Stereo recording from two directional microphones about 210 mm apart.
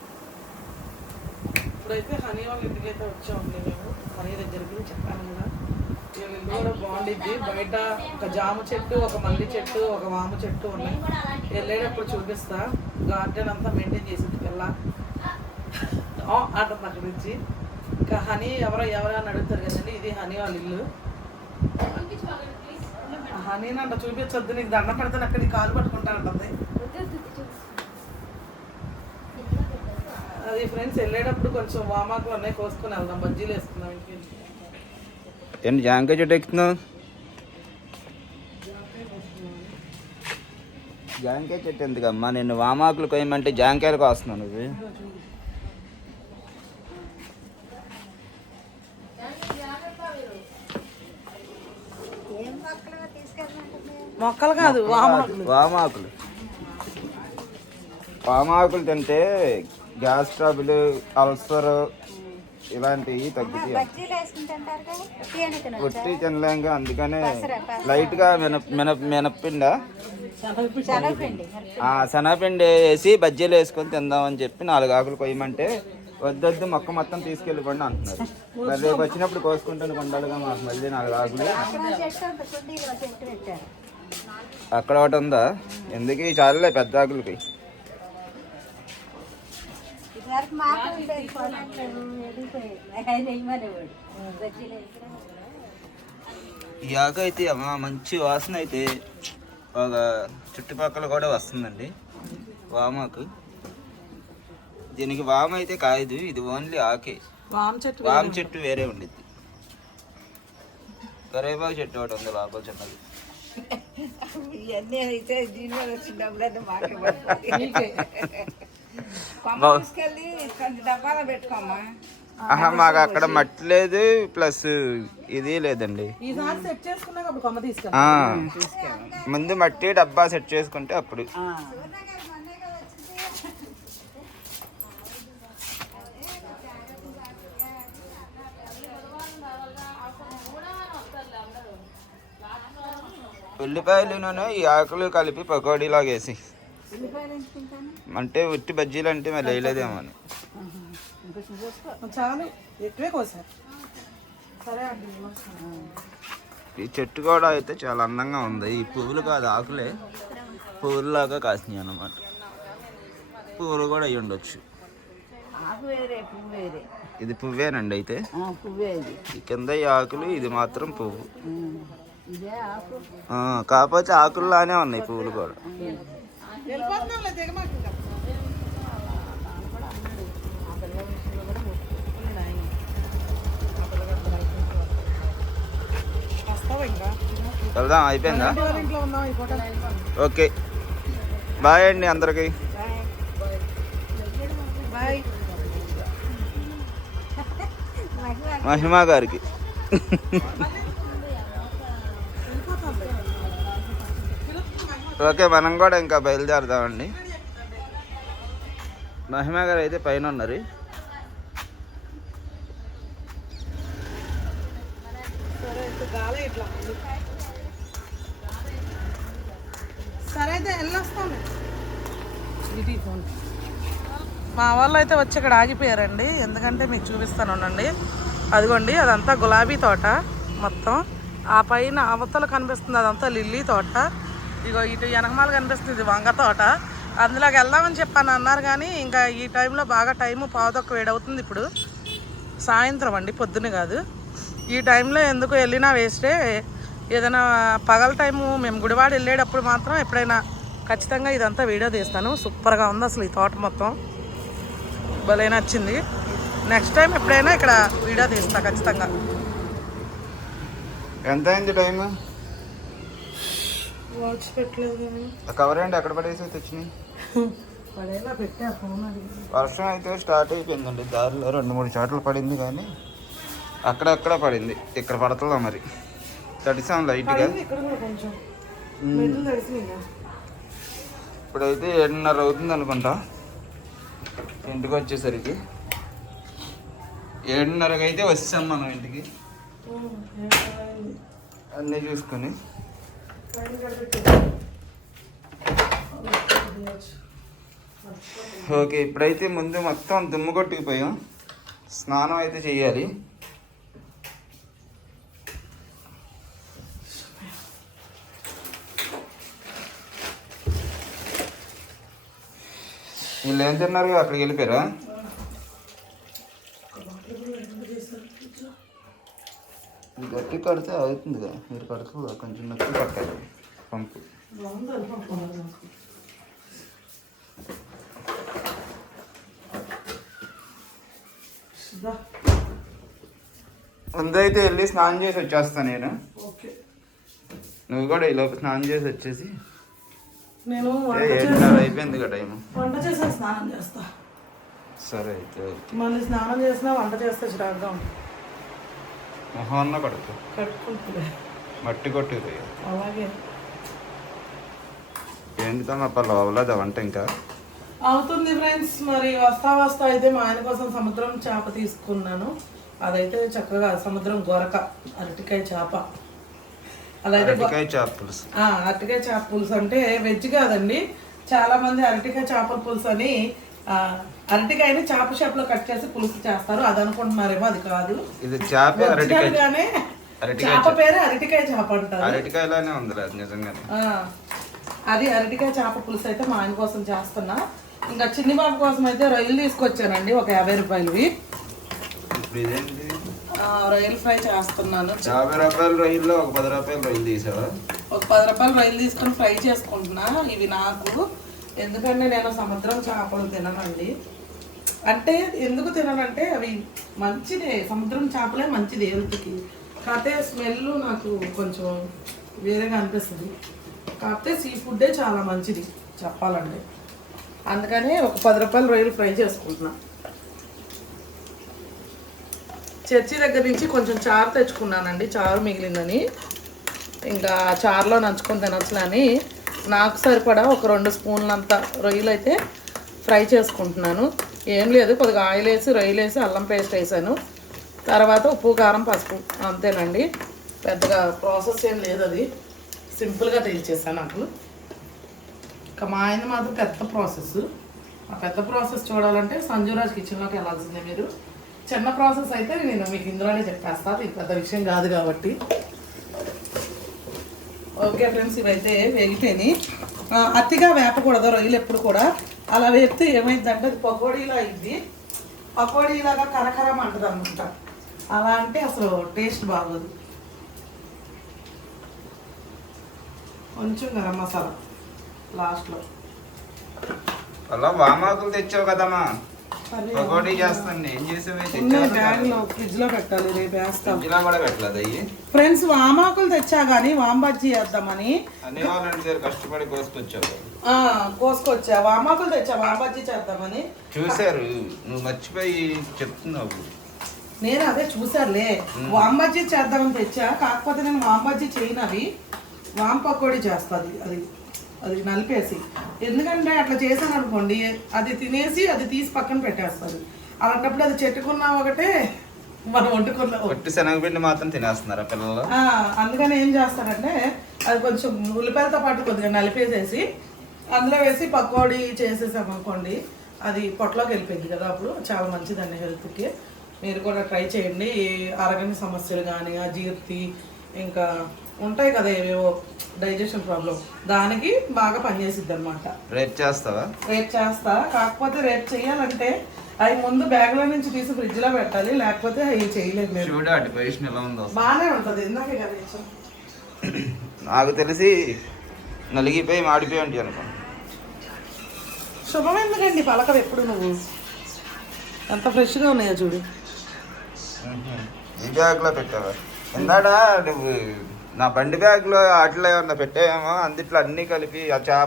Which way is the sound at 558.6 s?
15° right (ahead or behind).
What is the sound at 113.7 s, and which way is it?
Speech, 30° right (ahead or behind).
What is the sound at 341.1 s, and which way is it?
Speech, 10° right (ahead or behind).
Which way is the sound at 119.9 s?
50° right (ahead or behind).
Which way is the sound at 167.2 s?
10° right (ahead or behind).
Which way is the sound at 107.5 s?
25° left (ahead or behind).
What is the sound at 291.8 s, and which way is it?
Speech, 10° right (ahead or behind).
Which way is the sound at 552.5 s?
15° left (ahead or behind).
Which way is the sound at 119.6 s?
10° right (ahead or behind).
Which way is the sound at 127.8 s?
5° right (ahead or behind).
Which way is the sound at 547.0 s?
10° right (ahead or behind).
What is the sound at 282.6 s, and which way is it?
A man's voice, 5° right (ahead or behind).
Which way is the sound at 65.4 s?
10° left (ahead or behind).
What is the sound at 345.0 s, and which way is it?
Speech, 5° right (ahead or behind).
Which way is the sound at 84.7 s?
5° left (ahead or behind).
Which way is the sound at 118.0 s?
5° right (ahead or behind).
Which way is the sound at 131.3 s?
25° right (ahead or behind).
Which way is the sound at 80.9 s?
10° left (ahead or behind).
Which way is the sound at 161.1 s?
5° right (ahead or behind).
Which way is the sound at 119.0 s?
5° right (ahead or behind).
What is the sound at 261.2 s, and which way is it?
Speech, 5° right (ahead or behind).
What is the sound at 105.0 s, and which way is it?
Speech, centre (ahead or behind).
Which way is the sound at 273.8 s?
Centre (ahead or behind).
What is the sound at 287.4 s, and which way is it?
A man's voice, centre (ahead or behind).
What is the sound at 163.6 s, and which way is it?
Speech, 20° right (ahead or behind).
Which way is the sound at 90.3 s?
20° right (ahead or behind).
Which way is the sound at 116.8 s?
10° right (ahead or behind).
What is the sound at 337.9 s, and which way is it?
A man's voice, 5° right (ahead or behind).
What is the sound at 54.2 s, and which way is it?
Speech, 10° left (ahead or behind).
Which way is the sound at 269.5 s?
15° right (ahead or behind).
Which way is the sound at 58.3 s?
5° left (ahead or behind).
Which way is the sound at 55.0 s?
15° left (ahead or behind).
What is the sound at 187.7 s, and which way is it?
Speech, 5° right (ahead or behind).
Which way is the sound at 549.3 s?
Centre (ahead or behind).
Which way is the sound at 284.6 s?
10° right (ahead or behind).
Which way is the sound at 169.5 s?
5° right (ahead or behind).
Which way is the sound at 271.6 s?
15° right (ahead or behind).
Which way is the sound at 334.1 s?
10° right (ahead or behind).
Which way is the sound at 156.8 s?
5° right (ahead or behind).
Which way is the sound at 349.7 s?
5° right (ahead or behind).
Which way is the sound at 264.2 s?
45° right (ahead or behind).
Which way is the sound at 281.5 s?
Centre (ahead or behind).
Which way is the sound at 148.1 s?
5° right (ahead or behind).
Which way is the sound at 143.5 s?
Centre (ahead or behind).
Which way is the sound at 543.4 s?
Centre (ahead or behind).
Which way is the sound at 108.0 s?
5° left (ahead or behind).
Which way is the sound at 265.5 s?
5° right (ahead or behind).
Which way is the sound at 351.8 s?
Centre (ahead or behind).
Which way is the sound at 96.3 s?
Centre (ahead or behind).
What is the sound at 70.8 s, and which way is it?
Speech, 5° right (ahead or behind).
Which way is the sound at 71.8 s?
10° left (ahead or behind).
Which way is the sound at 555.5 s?
30° right (ahead or behind).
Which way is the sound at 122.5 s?
5° right (ahead or behind).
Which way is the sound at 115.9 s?
45° right (ahead or behind).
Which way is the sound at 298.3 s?
Centre (ahead or behind).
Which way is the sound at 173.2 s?
15° right (ahead or behind).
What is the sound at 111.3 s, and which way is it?
Speech, 5° left (ahead or behind).